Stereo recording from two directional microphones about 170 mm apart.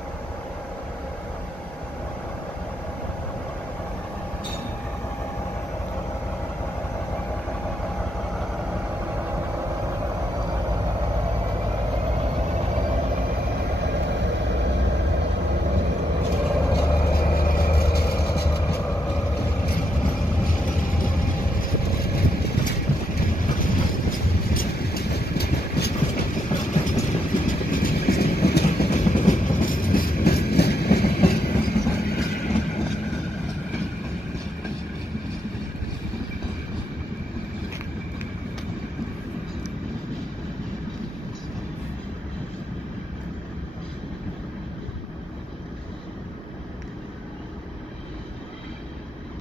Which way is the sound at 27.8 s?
65° left (ahead or behind).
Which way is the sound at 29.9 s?
65° left (ahead or behind).